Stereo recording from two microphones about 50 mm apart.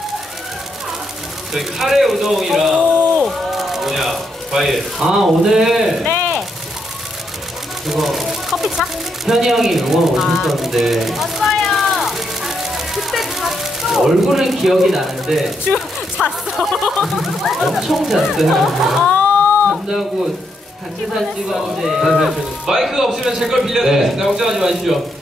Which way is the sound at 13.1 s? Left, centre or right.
Centre.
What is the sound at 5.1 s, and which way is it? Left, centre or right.
Speech, centre.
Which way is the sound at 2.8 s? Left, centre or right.
Centre.